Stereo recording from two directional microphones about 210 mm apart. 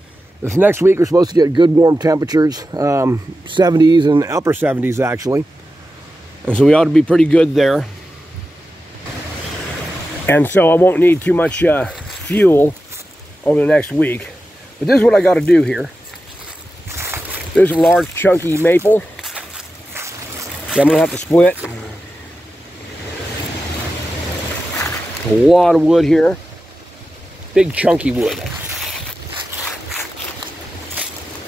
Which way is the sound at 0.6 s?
10° right (ahead or behind).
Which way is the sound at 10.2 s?
10° left (ahead or behind).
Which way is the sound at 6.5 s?
5° left (ahead or behind).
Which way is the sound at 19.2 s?
Centre (ahead or behind).